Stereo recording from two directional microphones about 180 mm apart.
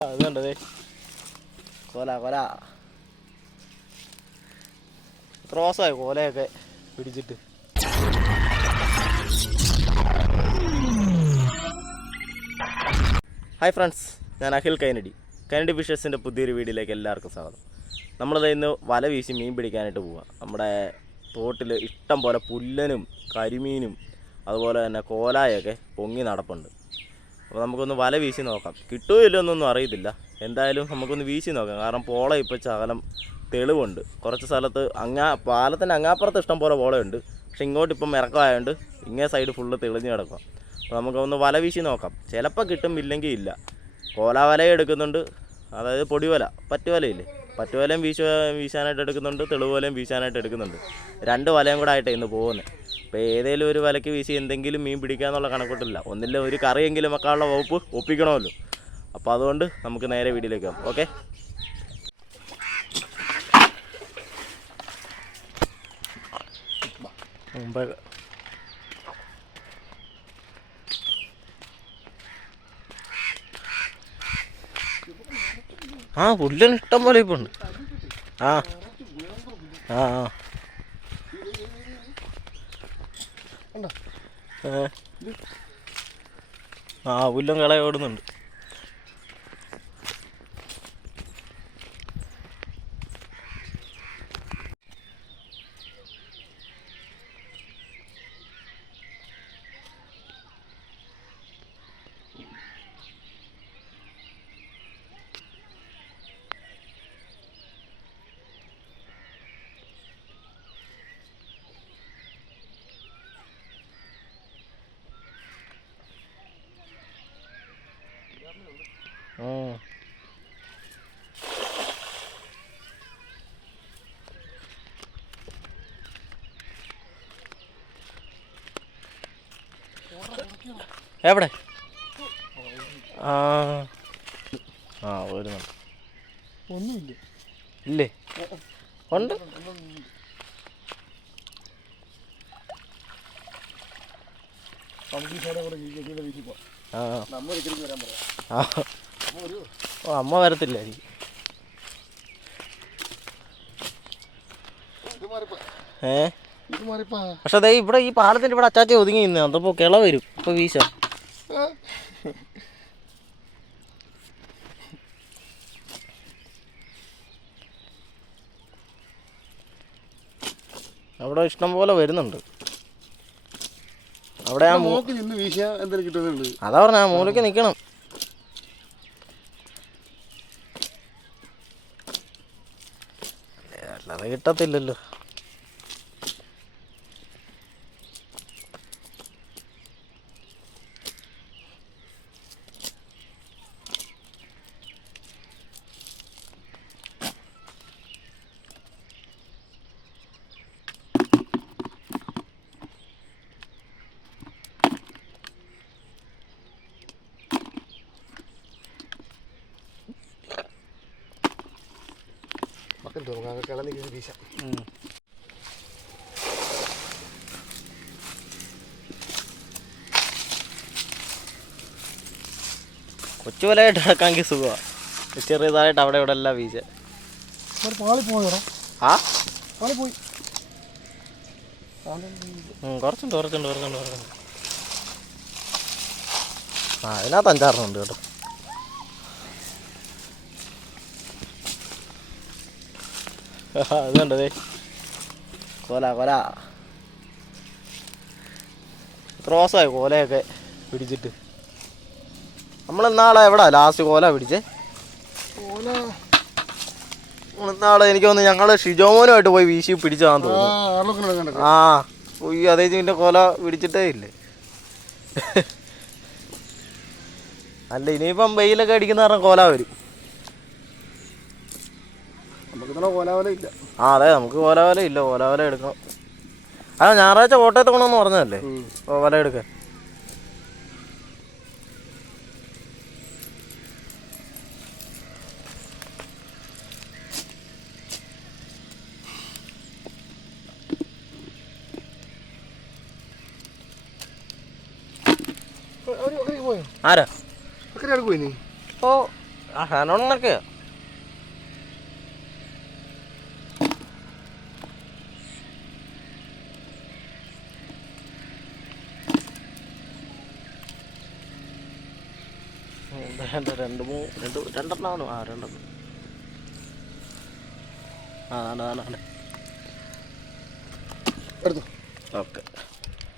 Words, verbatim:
അതുണ്ടതേ കോല കോല എത്ര മാസമായി കോലയൊക്കെ പിടിച്ചിട്ട്. ഹായ് ഫ്രണ്ട്സ്, ഞാൻ അഖിൽ കൈനടി. കൈനടി ഫിഷേഴ്സിൻ്റെ പുതിയൊരു വീഡിയോയിലേക്ക് എല്ലാവർക്കും സ്വാഗതം. നമ്മളത് ഇന്ന് വല വീശി മീൻ പിടിക്കാനായിട്ട് പോവുക. നമ്മുടെ തോട്ടിൽ ഇഷ്ടം പോലെ പുല്ലനും കരിമീനും അതുപോലെ തന്നെ കോലായൊക്കെ പൊങ്ങി നടപ്പുണ്ട്. അപ്പോൾ നമുക്കൊന്ന് വല വീശി നോക്കാം. കിട്ടുമോ ഇല്ലയെന്നൊന്നും അറിയത്തില്ല. എന്തായാലും നമുക്കൊന്ന് വീശി നോക്കാം. കാരണം പോള ഇപ്പോൾ ശകലം തെളിവുണ്ട്. കുറച്ച് സ്ഥലത്ത് അങ്ങാ പാലത്തിൻ്റെ അങ്ങാപ്പുറത്ത് ഇഷ്ടം പോലെ പോളയുണ്ട്. പക്ഷെ ഇങ്ങോട്ട് ഇപ്പം ഇറക്കമായതുകൊണ്ട് ഇങ്ങേ സൈഡ് ഫുള്ള് തെളിഞ്ഞ് കിടക്കുക. അപ്പോൾ നമുക്കൊന്ന് വല വീശി നോക്കാം. ചിലപ്പോൾ കിട്ടും, ഇല്ലെങ്കിൽ ഇല്ല. കോല വല എടുക്കുന്നുണ്ട്, അതായത് പൊടിവല, പറ്റുവലയില്ലേ, പറ്റുവലയും വീശ വീശാനായിട്ട് എടുക്കുന്നുണ്ട്, തെളിവലയും വീശാനായിട്ട് എടുക്കുന്നുണ്ട്. രണ്ട് വലയും കൂടെ ആയിട്ടാണ് ഇന്ന് പോകുന്നത്. അപ്പോൾ ഏതെങ്കിലും ഒരു വലയ്ക്ക് വീശി എന്തെങ്കിലും മീൻ പിടിക്കാന്നുള്ള കണക്കൂട്ടില്ല. ഒന്നില്ല ഒരു കറിയെങ്കിലും വെക്കാനുള്ള വകുപ്പ് ഒപ്പിക്കണമല്ലോ. അപ്പോൾ അതുകൊണ്ട് നമുക്ക് നേരെ വീഡിയോയിലേക്ക് പോകാം. ഓക്കെ, മുമ്പേ ആ പുല്ലിന് ഇഷ്ടം പോലെ ഇപ്പോൾ ഉണ്ട്. ആ ആ ആ പുല്ലും കള ഓടുന്നുണ്ട്. Oh. എവിടെ? ആ ആ ഒരു ഒന്നുമില്ല. ഇല്ലേ? ഉണ്ട്. ഓ അമ്മ വരത്തില്ലായിരിക്കും. ഏ പക്ഷെ അതെ ഇവിടെ ഈ പാലത്തിന്റെ ഇവിടെ അച്ചാച്ച ഒതുങ്ങി നിന്ന് അതപ്പോ കിള വരും. ഇപ്പൊ വീശ അവിടെ ഇഷ്ടം പോലെ വരുന്നുണ്ട്. അവിടെ ആ മൂക്ക് നിന്ന് വീശിയാ എന്തെങ്കിലും കിട്ടുന്നുണ്ട്. അതാ പറഞ്ഞ ആ മൂലയ്ക്ക് നിൽക്കണം. അല്ലാതെ കിട്ടത്തില്ലല്ലോ. കിളന്നിക്ക് വീശാം. കൊച്ചു വലയായിട്ട് ഇറക്കാമെങ്കിൽ സുഖമാണ്. ചെറിയതായിട്ട് അവിടെ ഇവിടെ എല്ലാം വീശ. ആ പോയി കുറച്ചുണ്ട് കുറച്ചുണ്ട് കുറച്ചുണ്ട് കുറച്ചുണ്ട് ആ അതിനകത്ത് അഞ്ചാറെണ്ണുണ്ട് കേട്ടോ. അതുണ്ടതേ കൊല കൊല എത്ര ദിവസമായി കോലയൊക്കെ പിടിച്ചിട്ട്. നമ്മളിന്നാളെ എവിടാ ലാസ്റ്റ് കോല പിടിച്ചേ? കോല ഇന്നാളെ എനിക്ക് തോന്നുന്നു ഞങ്ങൾ ഷിജോമോനുമായിട്ട് പോയി വീശി പിടിച്ചതാന്ന് തോന്നുന്നു. ആ ഉയ്യോ അതേ ഇതിൻ്റെ കോല പിടിച്ചിട്ടേ ഇല്ലേ. അല്ല ഇനിയിപ്പം വെയിലൊക്കെ അടിക്കുന്ന കാരണം കോല വരും. കോലാവല ഇല്ല. ആ അതെ നമുക്ക് കോലാവല ഇല്ല. കോലാവല എടുക്കണം. ആ ഞായറാഴ്ച കോട്ടയത്ത് കൊണ്ടെന്ന് പറഞ്ഞതല്ലേ വല എടുക്കാൻ. ആരാ ഓ ആ ഹാനോണൊക്കെയാ. രണ്ട് മൂന്ന് രണ്ട് രണ്ടെണ്ണമാണ്. ആ രണ്ടെണ്ണം ആ ആണ് ആണ് ഓക്കെ.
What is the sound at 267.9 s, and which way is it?
Speech, 15° left (ahead or behind).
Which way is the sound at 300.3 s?
10° left (ahead or behind).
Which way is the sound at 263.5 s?
Centre (ahead or behind).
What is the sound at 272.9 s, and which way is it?
Speech, 10° left (ahead or behind).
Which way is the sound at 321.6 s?
25° right (ahead or behind).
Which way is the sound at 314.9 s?
10° right (ahead or behind).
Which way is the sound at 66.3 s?
10° left (ahead or behind).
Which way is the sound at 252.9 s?
20° left (ahead or behind).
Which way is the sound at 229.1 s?
20° right (ahead or behind).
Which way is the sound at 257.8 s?
20° left (ahead or behind).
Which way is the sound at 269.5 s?
10° left (ahead or behind).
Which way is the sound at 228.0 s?
35° right (ahead or behind).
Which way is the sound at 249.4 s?
15° left (ahead or behind).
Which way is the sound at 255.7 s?
20° left (ahead or behind).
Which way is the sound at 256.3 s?
30° left (ahead or behind).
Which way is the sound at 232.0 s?
25° right (ahead or behind).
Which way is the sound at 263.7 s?
10° left (ahead or behind).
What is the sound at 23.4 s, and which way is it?
Speech, 5° left (ahead or behind).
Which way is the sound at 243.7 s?
Centre (ahead or behind).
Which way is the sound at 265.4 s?
10° left (ahead or behind).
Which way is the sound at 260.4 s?
30° left (ahead or behind).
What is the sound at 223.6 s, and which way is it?
Speech, 5° left (ahead or behind).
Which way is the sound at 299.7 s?
5° left (ahead or behind).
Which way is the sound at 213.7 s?
Centre (ahead or behind).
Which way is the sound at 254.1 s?
25° left (ahead or behind).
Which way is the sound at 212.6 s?
10° left (ahead or behind).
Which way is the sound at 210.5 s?
15° left (ahead or behind).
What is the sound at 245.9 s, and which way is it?
Speech, 10° left (ahead or behind).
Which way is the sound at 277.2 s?
10° left (ahead or behind).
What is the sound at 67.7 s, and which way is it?
Speech, 5° left (ahead or behind).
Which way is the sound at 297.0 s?
10° left (ahead or behind).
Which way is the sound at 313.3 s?
5° left (ahead or behind).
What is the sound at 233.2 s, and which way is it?
Speech, centre (ahead or behind).